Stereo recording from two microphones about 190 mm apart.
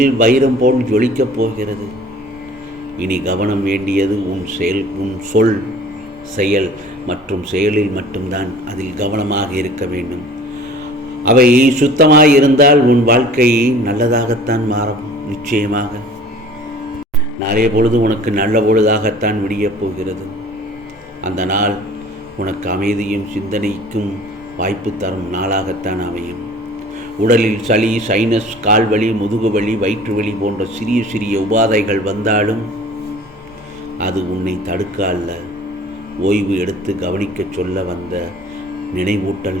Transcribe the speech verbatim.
வைரம் போல் ஜொலிக்கப் போகிறது. இனி கவனம் வேண்டியது உன் செயல், உன் சொல், செயல் மற்றும் செயலில் மட்டும்தான். அதில் கவனமாக இருக்க வேண்டும். அவை சுத்தமாக இருந்தால் உன் வாழ்க்கை நல்லதாகத்தான் மாறும். நிச்சயமாக நாளைய பொழுது உனக்கு நல்ல பொழுதாகத்தான் விடியப் போகிறது. அந்த நாள் உனக்கு அமைதியும் சிந்தனைக்கும் வாய்ப்பு தரும் நாளாகத்தான் அமையும். உடலில் சளி, சைனஸ், கால்வலி, முதுகுவலி, வயிற்று வலி போன்ற சிறிய சிறிய உபாதைகள் வந்தாலும் அது உன்னை தடுக்க அல்ல, ஓய்வு எடுத்து கவனிக்க சொல்ல வந்த நினைவூட்டல்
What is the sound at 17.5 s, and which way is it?
Speech, 50° right (ahead or behind).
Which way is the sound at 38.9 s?
50° right (ahead or behind).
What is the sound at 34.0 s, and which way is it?
A man's voice, 45° right (ahead or behind).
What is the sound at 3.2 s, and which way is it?
Speech, 50° right (ahead or behind).